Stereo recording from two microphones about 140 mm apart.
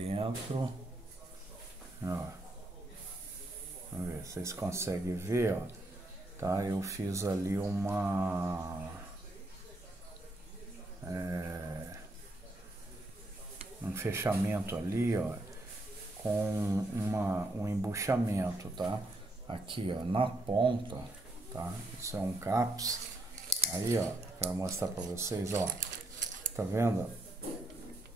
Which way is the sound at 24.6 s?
20° right (ahead or behind).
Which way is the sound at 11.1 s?
20° right (ahead or behind).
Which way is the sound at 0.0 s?
45° right (ahead or behind).